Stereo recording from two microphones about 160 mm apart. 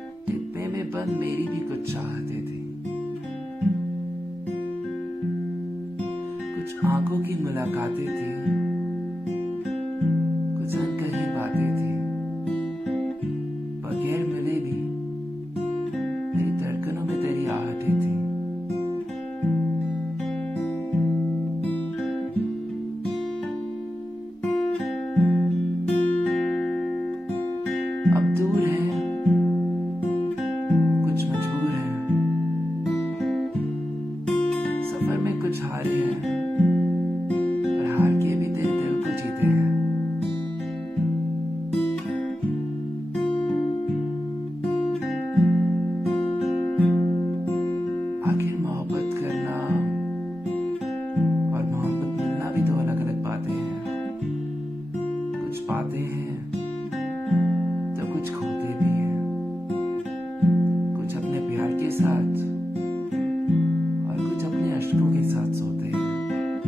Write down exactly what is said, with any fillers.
डिब्बे में बंद मेरी भी कुछ चाहते थे, कुछ आंखों की मुलाकातें थी, कुछ अनकही बातें थी। बगैर मिले भी मेरी धड़कनों में तेरी आहटें थी। अब दूर है, कुछ मजबूर है, सफर में कुछ हारे हैं, पर हार के भी तेरे दिल को जीते हैं। आखिर मोहब्बत करना और मोहब्बत मिलना भी तो अलग अलग बातें हैं। कुछ पाते हैं तो कुछ खोते भी हैं, कुछ अपने प्यार के साथ और कुछ अपने अश्कों के साथ सोते हैं।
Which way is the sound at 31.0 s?
15° right (ahead or behind).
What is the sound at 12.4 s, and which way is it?
Music, 5° left (ahead or behind).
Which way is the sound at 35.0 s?
15° right (ahead or behind).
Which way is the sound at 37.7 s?
15° right (ahead or behind).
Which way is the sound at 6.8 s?
15° right (ahead or behind).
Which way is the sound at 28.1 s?
15° right (ahead or behind).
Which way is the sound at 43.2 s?
10° left (ahead or behind).